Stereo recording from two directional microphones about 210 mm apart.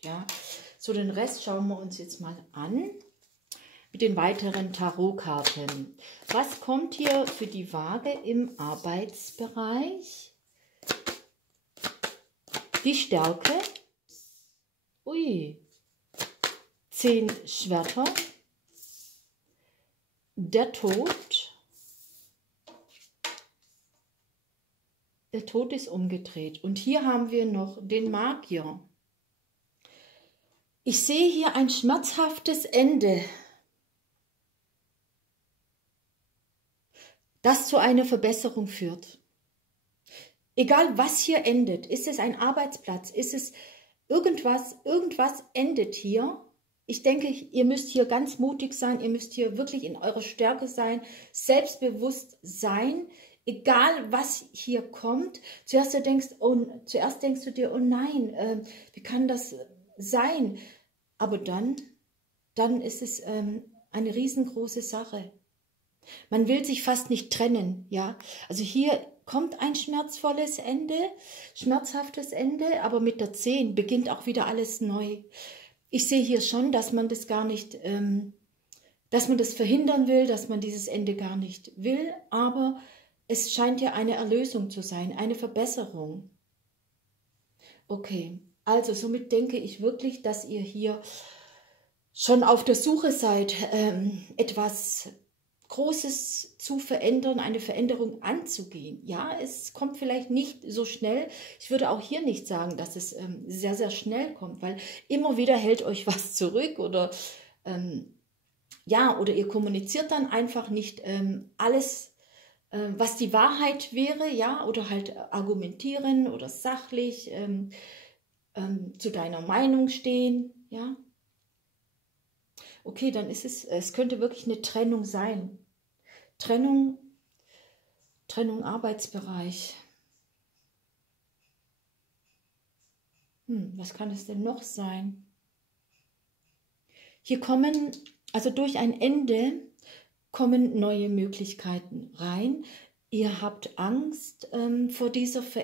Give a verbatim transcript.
Ja, so den Rest schauen wir uns jetzt mal an mit den weiteren Tarotkarten. Was kommt hier für die Waage im Arbeitsbereich? Die Stärke. Ui. Zehn Schwerter. Der Tod. Der Tod ist umgedreht. Und hier haben wir noch den Magier. Ich sehe hier ein schmerzhaftes Ende, das zu einer Verbesserung führt. Egal was hier endet, ist es ein Arbeitsplatz, ist es irgendwas, irgendwas endet hier. Ich denke, ihr müsst hier ganz mutig sein, ihr müsst hier wirklich in eurer Stärke sein, selbstbewusst sein, egal was hier kommt. Zuerst, du denkst, oh, zuerst denkst du dir, oh nein, äh, wie kann das sein? Aber dann, dann ist es ähm, eine riesengroße Sache. Man will sich fast nicht trennen, ja. Also hier kommt ein schmerzvolles Ende, schmerzhaftes Ende, aber mit der zehn beginnt auch wieder alles neu. Ich sehe hier schon, dass man das gar nicht, ähm, dass man das verhindern will, dass man dieses Ende gar nicht will, aber es scheint ja eine Erlösung zu sein, eine Verbesserung. Okay. Also somit denke ich wirklich, dass ihr hier schon auf der Suche seid, ähm, etwas Großes zu verändern, eine Veränderung anzugehen. Ja, es kommt vielleicht nicht so schnell. Ich würde auch hier nicht sagen, dass es ähm, sehr, sehr schnell kommt, weil immer wieder hält euch was zurück oder ähm, ja, oder ihr kommuniziert dann einfach nicht ähm, alles, äh, was die Wahrheit wäre, ja, oder halt argumentieren oder sachlich ähm, Ähm, zu deiner Meinung stehen, ja. Okay, dann ist es, es könnte wirklich eine Trennung sein. Trennung, Trennung Arbeitsbereich. Hm, was kann es denn noch sein? Hier kommen, also durch ein Ende kommen neue Möglichkeiten rein. Ihr habt Angst ähm, vor dieser Veränderung.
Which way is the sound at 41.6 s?
45° right (ahead or behind).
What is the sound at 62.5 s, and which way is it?
A woman's voice, 40° right (ahead or behind).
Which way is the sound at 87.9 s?
45° right (ahead or behind).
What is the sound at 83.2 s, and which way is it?
Speech, 45° right (ahead or behind).